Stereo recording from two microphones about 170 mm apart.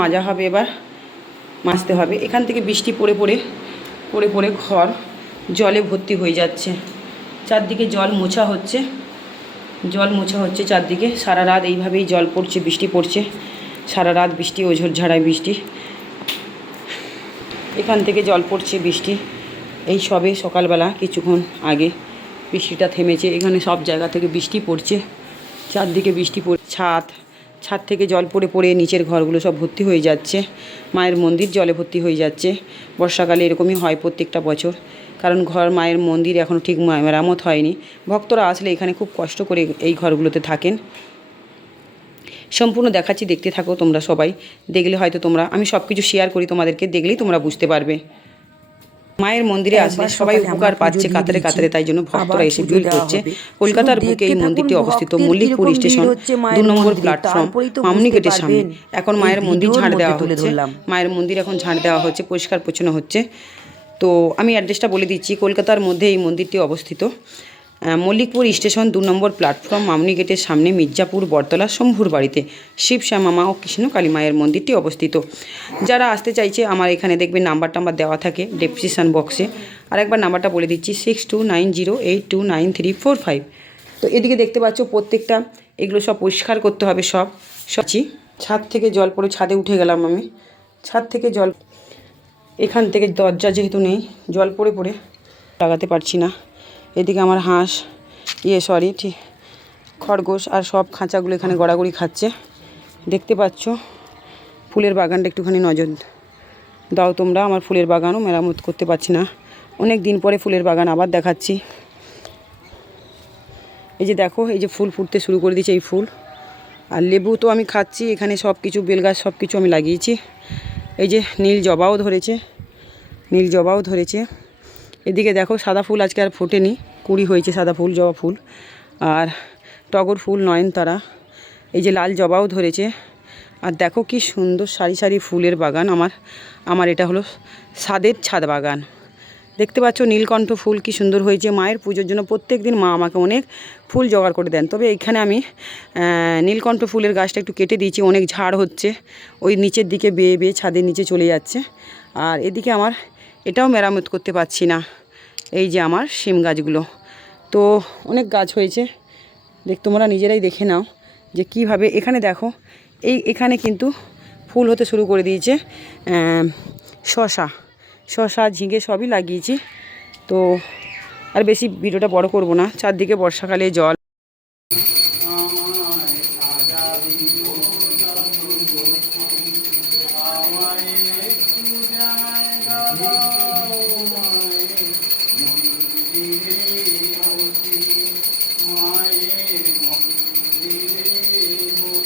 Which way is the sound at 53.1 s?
5° left (ahead or behind).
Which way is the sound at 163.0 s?
10° left (ahead or behind).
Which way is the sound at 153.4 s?
5° left (ahead or behind).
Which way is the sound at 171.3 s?
10° left (ahead or behind).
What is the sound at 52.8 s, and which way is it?
Speech, 20° right (ahead or behind).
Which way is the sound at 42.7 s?
Centre (ahead or behind).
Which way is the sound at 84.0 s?
20° right (ahead or behind).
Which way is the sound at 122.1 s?
20° left (ahead or behind).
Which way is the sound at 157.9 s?
20° right (ahead or behind).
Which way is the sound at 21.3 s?
5° right (ahead or behind).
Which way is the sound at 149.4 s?
Centre (ahead or behind).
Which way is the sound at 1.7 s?
10° right (ahead or behind).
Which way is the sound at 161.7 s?
10° right (ahead or behind).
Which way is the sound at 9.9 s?
5° right (ahead or behind).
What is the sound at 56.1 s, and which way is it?
Speech, 30° right (ahead or behind).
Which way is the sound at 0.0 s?
10° right (ahead or behind).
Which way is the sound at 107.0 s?
10° left (ahead or behind).